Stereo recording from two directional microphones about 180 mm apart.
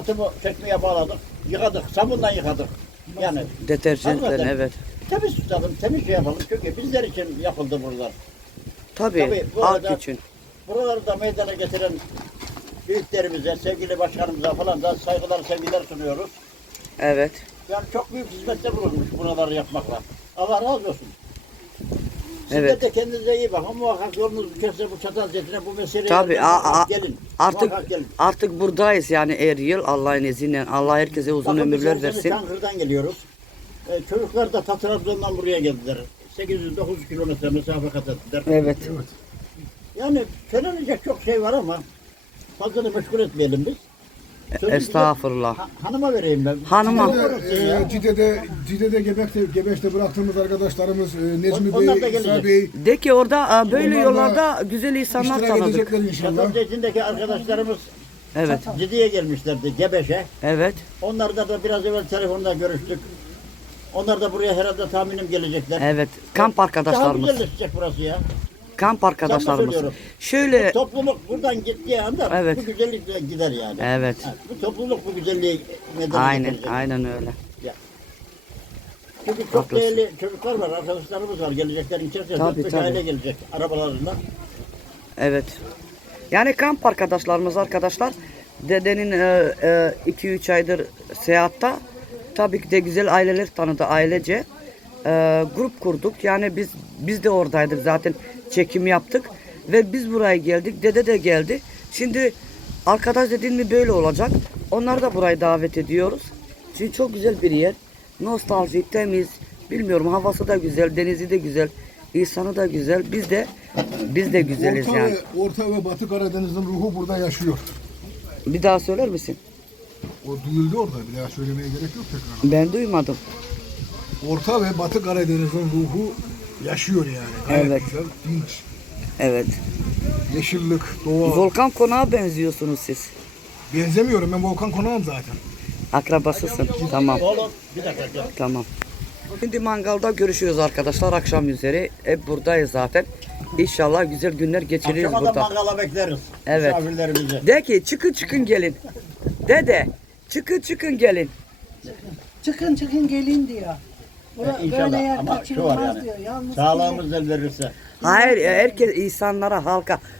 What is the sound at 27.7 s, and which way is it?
Speech, 20° right (ahead or behind).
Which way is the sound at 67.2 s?
25° right (ahead or behind).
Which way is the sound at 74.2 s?
20° right (ahead or behind).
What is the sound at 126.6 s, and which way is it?
Speech, 5° right (ahead or behind).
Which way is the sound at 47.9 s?
65° left (ahead or behind).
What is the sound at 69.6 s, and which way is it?
Speech, 25° right (ahead or behind).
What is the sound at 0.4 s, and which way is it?
Speech, 20° right (ahead or behind).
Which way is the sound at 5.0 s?
20° right (ahead or behind).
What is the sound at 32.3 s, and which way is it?
A man's voice, 20° right (ahead or behind).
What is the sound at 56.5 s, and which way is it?
Speech, 15° right (ahead or behind).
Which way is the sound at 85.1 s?
Centre (ahead or behind).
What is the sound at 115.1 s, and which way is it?
Speech, 45° left (ahead or behind).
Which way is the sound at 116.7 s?
15° left (ahead or behind).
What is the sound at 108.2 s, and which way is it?
Speech, 10° left (ahead or behind).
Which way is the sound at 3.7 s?
Centre (ahead or behind).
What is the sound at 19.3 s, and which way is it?
Speech, 25° right (ahead or behind).